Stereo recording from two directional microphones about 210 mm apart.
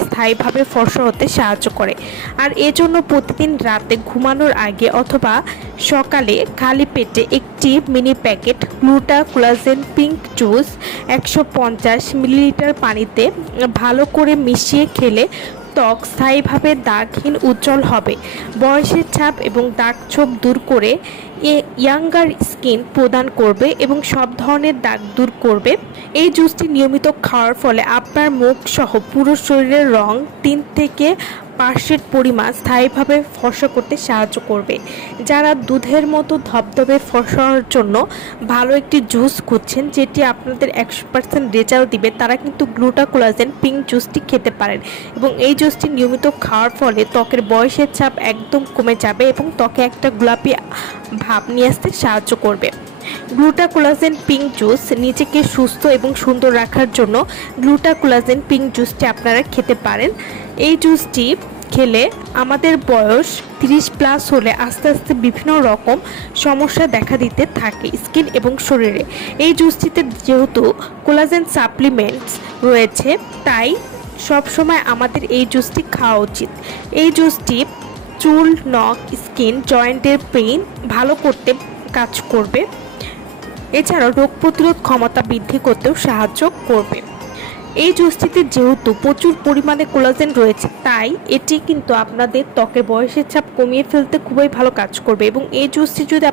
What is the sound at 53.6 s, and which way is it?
A woman's voice, 50° right (ahead or behind).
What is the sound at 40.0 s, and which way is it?
A woman's voice, 50° right (ahead or behind).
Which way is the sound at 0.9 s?
50° right (ahead or behind).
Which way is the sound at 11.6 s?
50° right (ahead or behind).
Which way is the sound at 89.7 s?
45° right (ahead or behind).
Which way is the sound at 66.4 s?
50° right (ahead or behind).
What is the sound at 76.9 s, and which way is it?
Speech, 50° right (ahead or behind).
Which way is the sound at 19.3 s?
50° right (ahead or behind).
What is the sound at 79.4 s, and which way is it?
Speech, 50° right (ahead or behind).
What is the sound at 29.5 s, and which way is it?
A woman's voice, 45° right (ahead or behind).